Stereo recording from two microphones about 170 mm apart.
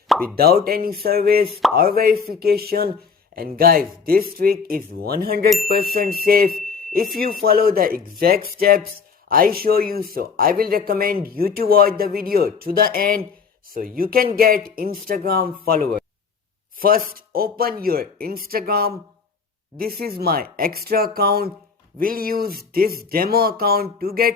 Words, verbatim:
without any service or verification. And guys, this trick is one hundred percent safe if you follow the exact steps I show you. So I will recommend you to watch the video to the end so you can get Instagram followers. First, open your Instagram. This is my extra account. We'll use this demo account to get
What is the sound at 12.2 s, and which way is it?
Speech, 60° right (ahead or behind).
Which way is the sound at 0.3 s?
65° right (ahead or behind).